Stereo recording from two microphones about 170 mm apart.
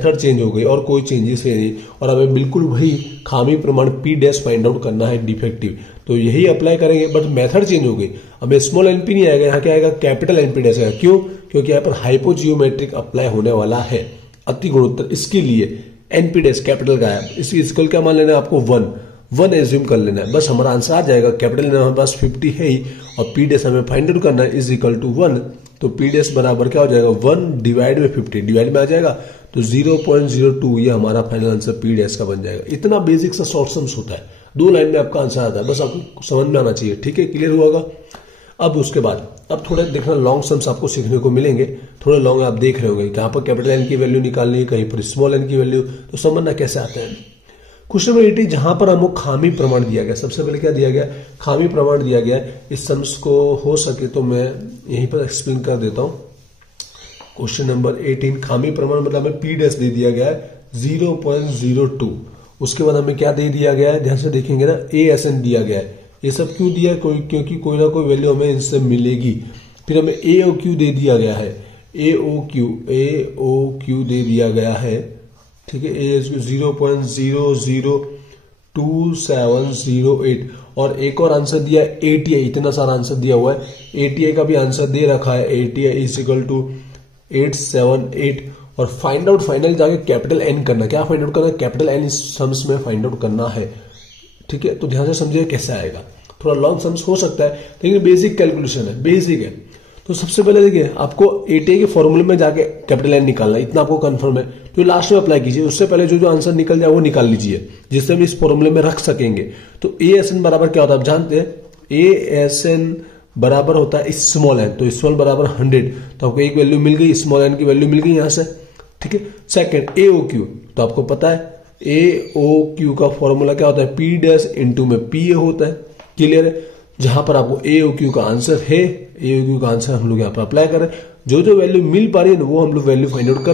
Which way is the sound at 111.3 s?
55° left (ahead or behind).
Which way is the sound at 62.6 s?
35° left (ahead or behind).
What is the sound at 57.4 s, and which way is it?
A man's voice, 50° left (ahead or behind).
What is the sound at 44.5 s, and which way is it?
A man's voice, 40° left (ahead or behind).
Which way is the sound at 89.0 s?
30° left (ahead or behind).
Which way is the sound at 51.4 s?
30° left (ahead or behind).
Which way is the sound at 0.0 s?
45° left (ahead or behind).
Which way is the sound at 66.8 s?
45° left (ahead or behind).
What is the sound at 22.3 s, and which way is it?
A man's voice, 55° left (ahead or behind).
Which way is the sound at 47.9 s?
45° left (ahead or behind).